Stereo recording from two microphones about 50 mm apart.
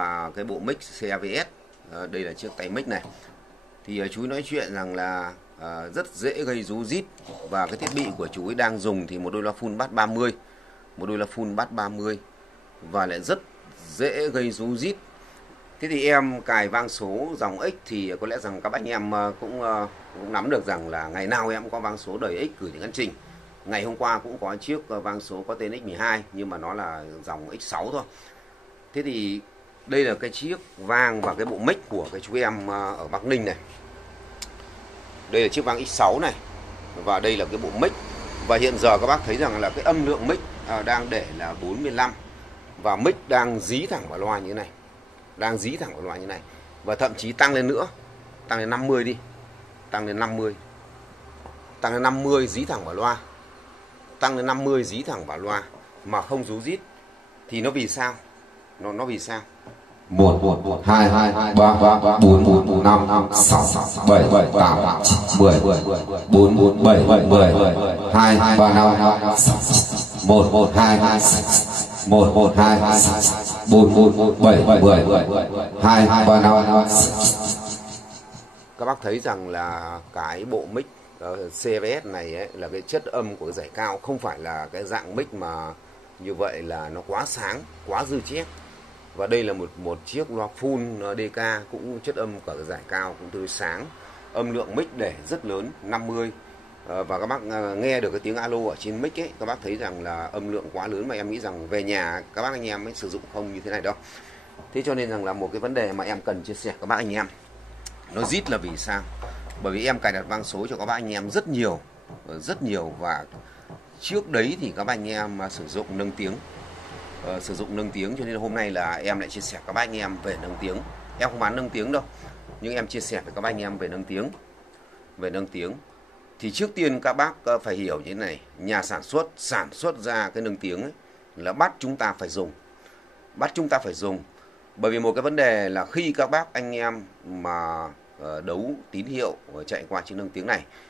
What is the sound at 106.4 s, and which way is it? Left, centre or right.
Speech, centre.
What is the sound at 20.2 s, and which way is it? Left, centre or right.
A man's voice, centre.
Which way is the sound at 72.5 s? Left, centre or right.
Centre.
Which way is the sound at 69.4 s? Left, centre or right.
Centre.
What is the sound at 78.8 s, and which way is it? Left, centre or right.
Speech, centre.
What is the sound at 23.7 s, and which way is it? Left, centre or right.
Speech, centre.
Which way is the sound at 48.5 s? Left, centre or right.
Left.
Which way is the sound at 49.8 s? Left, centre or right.
Left.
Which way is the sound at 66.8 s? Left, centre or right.
Centre.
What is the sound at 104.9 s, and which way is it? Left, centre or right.
A man's voice, centre.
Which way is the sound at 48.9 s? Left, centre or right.
Left.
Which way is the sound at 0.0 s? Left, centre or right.
Centre.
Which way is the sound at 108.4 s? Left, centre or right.
Centre.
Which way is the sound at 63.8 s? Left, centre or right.
Centre.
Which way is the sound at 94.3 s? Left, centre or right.
Centre.